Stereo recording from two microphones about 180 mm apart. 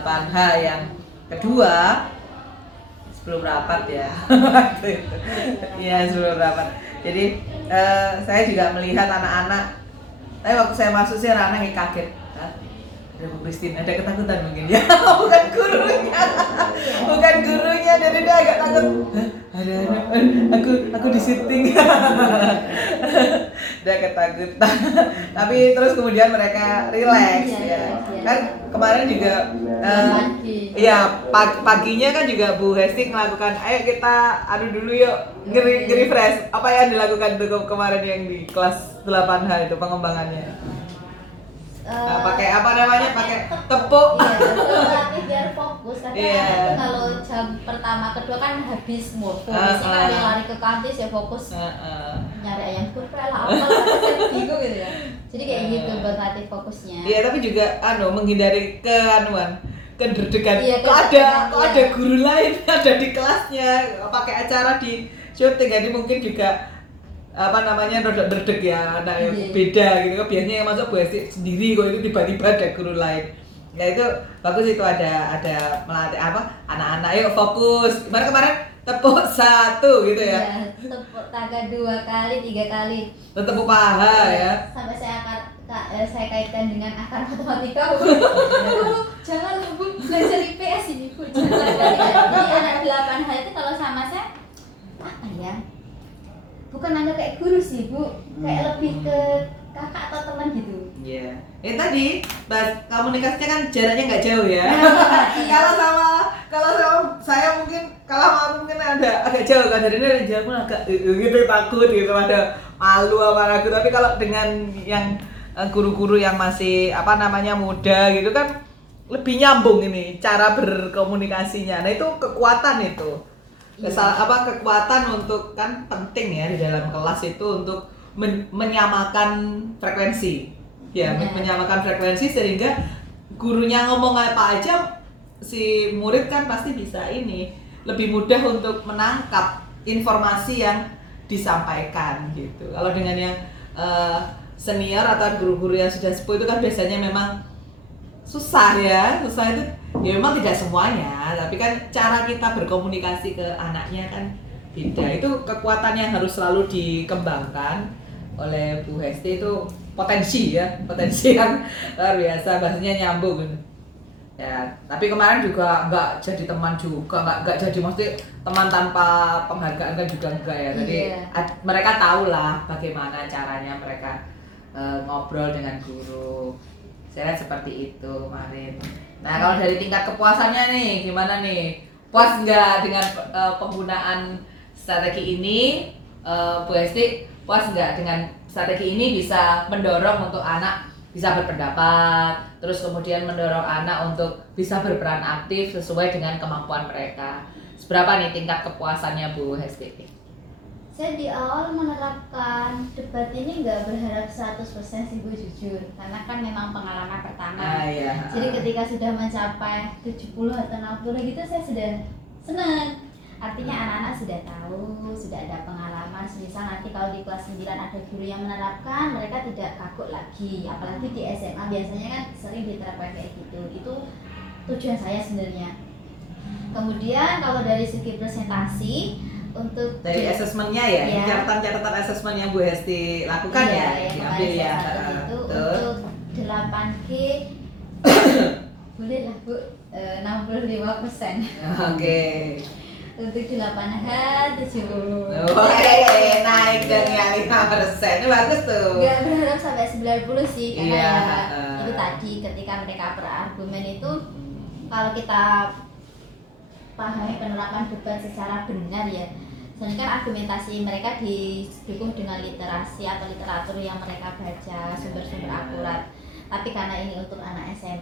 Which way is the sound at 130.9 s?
30° left (ahead or behind).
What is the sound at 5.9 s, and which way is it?
Speech, 15° left (ahead or behind).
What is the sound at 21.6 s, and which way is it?
Speech, 15° left (ahead or behind).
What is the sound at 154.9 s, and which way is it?
A woman's voice, 30° left (ahead or behind).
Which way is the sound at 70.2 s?
30° left (ahead or behind).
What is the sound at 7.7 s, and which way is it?
Speech, 15° left (ahead or behind).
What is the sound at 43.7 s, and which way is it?
Speech, 30° left (ahead or behind).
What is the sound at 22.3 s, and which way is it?
Chuckle, 10° left (ahead or behind).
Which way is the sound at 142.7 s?
25° left (ahead or behind).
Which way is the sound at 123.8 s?
30° left (ahead or behind).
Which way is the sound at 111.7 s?
10° left (ahead or behind).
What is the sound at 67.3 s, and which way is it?
Speech, 25° left (ahead or behind).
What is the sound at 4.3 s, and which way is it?
Speech, 15° left (ahead or behind).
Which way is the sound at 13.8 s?
20° left (ahead or behind).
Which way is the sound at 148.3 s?
25° left (ahead or behind).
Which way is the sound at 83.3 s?
30° left (ahead or behind).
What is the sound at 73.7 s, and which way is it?
Speech, 30° left (ahead or behind).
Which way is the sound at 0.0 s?
20° left (ahead or behind).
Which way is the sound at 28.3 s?
15° left (ahead or behind).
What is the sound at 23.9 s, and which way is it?
Speech, 20° left (ahead or behind).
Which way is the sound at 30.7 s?
Centre (ahead or behind).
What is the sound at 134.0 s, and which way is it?
A woman's voice, 30° left (ahead or behind).